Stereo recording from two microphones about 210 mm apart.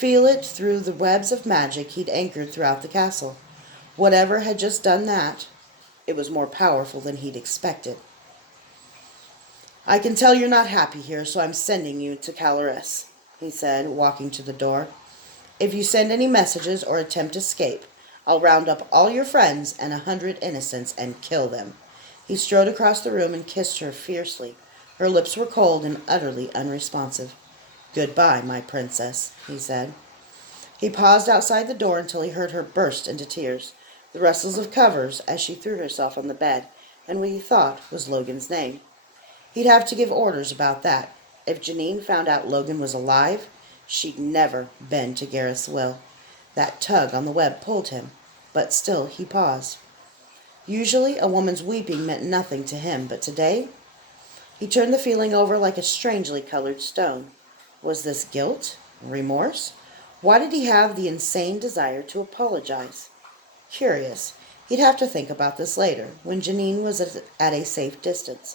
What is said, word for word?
feel it through the webs of magic he'd anchored throughout the castle. Whatever had just done that, it was more powerful than he'd expected. "I can tell you're not happy here, so I'm sending you to Caloris," he said, walking to the door. "If you send any messages or attempt escape, I'll round up all your friends and a hundred innocents and kill them." He strode across the room and kissed her fiercely. Her lips were cold and utterly unresponsive. "Goodbye, my princess," he said. He paused outside the door until he heard her burst into tears, the rustles of covers as she threw herself on the bed, and what he thought was Logan's name. He'd have to give orders about that. If Janine found out Logan was alive, she'd never bend to Gareth's will. That tug on the web pulled him, but still he paused. Usually a woman's weeping meant nothing to him, but today he turned the feeling over like a strangely colored stone. Was this guilt? Remorse? Why did he have the insane desire to apologize? Curious. He'd have to think about this later, when Janine was at a safe distance.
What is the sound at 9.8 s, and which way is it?
Speech, 45° right (ahead or behind).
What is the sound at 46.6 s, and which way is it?
Speech, 45° right (ahead or behind).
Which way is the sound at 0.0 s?
45° right (ahead or behind).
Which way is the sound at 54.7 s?
45° right (ahead or behind).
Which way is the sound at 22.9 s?
45° right (ahead or behind).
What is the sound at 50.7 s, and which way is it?
Speech, 45° right (ahead or behind).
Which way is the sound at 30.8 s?
45° right (ahead or behind).